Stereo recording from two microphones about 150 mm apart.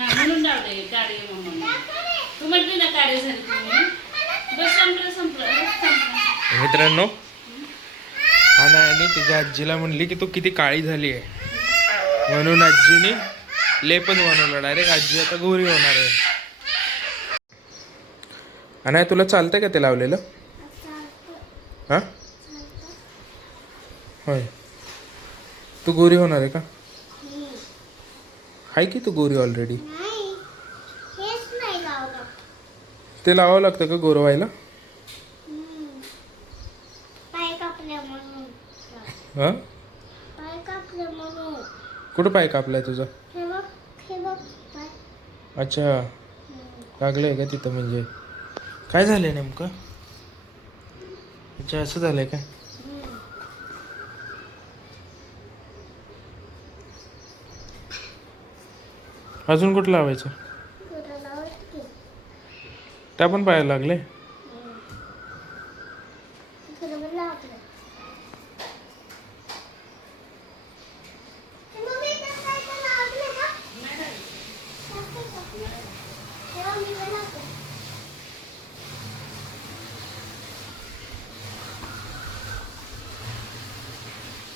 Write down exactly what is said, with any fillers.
म्हणून जाऊ दे काढे मम्मा तू म्हटली ना काढे झाली तुम्ही बस संपलं संपलं. मित्रांनो आणि तुझ्या आजीला म्हणली की तू किती काळी झाली आहे म्हणून आजीने लेपच बनवला. डायरेक्ट आजी आता गोरी होणार आहे. आणि तुला चालतंय का ते लावलेलं हा होय तू गोरी होणार आहे का आहे की तू गोरी ऑलरेडी ते लावावं लागतं का गोरं व्हायला हा कुठं पाय कापलाय तुझा अच्छा लागलंय का तिथं म्हणजे काय झालंय नेमकं अच्छा असं झालंय काय अजून कुठं लावायचं त्या पण पायाला लागले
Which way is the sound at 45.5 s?
20° right (ahead or behind).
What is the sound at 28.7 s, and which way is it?
Speech, 25° right (ahead or behind).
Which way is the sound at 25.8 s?
20° right (ahead or behind).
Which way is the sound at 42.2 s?
25° right (ahead or behind).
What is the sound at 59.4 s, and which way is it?
A man's voice, centre (ahead or behind).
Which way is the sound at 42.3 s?
25° right (ahead or behind).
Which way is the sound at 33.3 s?
20° right (ahead or behind).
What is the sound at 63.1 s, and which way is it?
A man's voice, centre (ahead or behind).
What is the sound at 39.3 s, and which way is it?
Speech, 20° right (ahead or behind).